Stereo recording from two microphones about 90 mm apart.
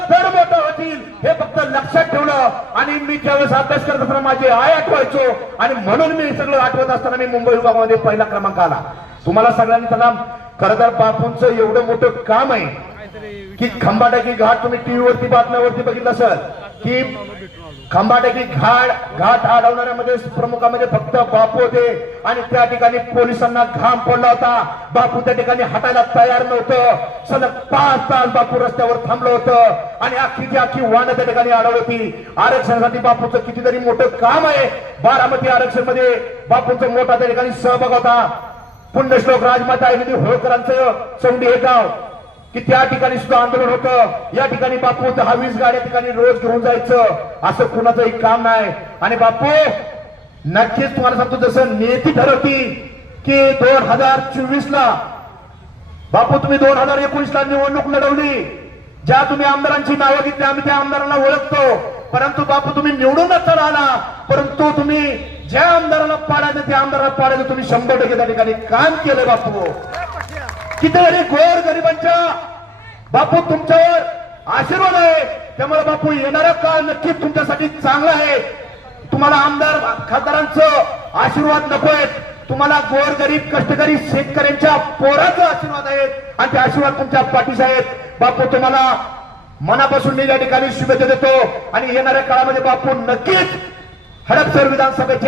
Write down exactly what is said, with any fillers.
तर मोठं होतील हे फक्त लक्षात ठेवलं. आणि मी ज्यावेळेस अभ्यास करत असताना माझे आई आठवायचो आणि म्हणून मी सगळं आठवत असताना मी मुंबई विभागामध्ये पहिला क्रमांक आला. तुम्हाला सगळ्यांना सलाम. खरं तर बापूंचं एवढं मोठं काम आहे की खंबाटकी घाट तुम्ही टीव्हीवरती बातम्यावरती बघितलं असेल की खंबाटकी घाट घाट अडवणाऱ्यामध्ये प्रमुखामध्ये फक्त बापू होते आणि त्या ठिकाणी पोलिसांना घाम पडला होता. बापू त्या ठिकाणी हटायला तयार नव्हतं. सलग पाच तास बापू रस्त्यावर थांबलं होतं आणि अख्खी अख्खी वाहनं त्या ठिकाणी अडवली होती. आरक्षणासाठी बापूचं कितीतरी मोठं काम आहे. बारामती आरक्षण मध्ये बापूंचा मोठा त्या ठिकाणी सहभाग होता. पुण्यश्लोक राजमाता अहिल्यादेवी होळकरांचं चौंडी हे गाव की त्या ठिकाणी सुद्धा आंदोलन होतं. या ठिकाणी बापू दहा वीस गाड्या ठिकाणी रोज घेऊन जायचं. असं कुणाचंही काम नाही. आणि बापू नक्कीच तुम्हाला सांगतो जसं नियती ठरवती की दोन हजार चोवीस ला बापू तुम्ही दोन हजार एकोणीस ला निवडणूक लढवली. ज्या तुम्ही आमदारांची नावं घेतली आम्ही त्या आमदारांना ओळखतो. परंतु बापू तुम्ही निवडूनच आला. परंतु तुम्ही ज्या आमदाराला पाडायचं त्या आमदाराला पाडायचं तुम्ही शंभर टक्के त्या ठिकाणी काम केलं बापू. कितीतरी गोर गरिबांच्या बापू तुमच्यावर आशीर्वाद आहे. त्यामुळे बापू येणारा काळ नक्कीच तुमच्यासाठी चांगला आहे. तुम्हाला आमदार खासदारांचं आशीर्वाद नको आहेत. तुम्हाला गोर गरीब कष्टकरी शेतकऱ्यांच्या पोराचा आशीर्वाद आहे आणि ते आशीर्वाद तुमच्या पाठीशी आहेत. बापू तुम्हाला मनापासून मी या ठिकाणी शुभेच्छा देतो आणि येणाऱ्या काळामध्ये बापू नक्कीच हडपसर विधानसभेचे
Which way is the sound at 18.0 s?
20° left (ahead or behind).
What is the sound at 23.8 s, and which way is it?
A man's voice, 20° left (ahead or behind).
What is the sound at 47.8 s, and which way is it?
A man's voice, 20° left (ahead or behind).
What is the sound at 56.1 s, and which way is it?
A man's voice, 35° left (ahead or behind).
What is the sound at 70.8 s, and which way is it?
A man's voice, 45° left (ahead or behind).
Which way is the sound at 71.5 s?
40° left (ahead or behind).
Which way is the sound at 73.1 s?
40° left (ahead or behind).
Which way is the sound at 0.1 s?
20° left (ahead or behind).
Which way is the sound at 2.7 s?
20° left (ahead or behind).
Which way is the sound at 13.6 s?
20° left (ahead or behind).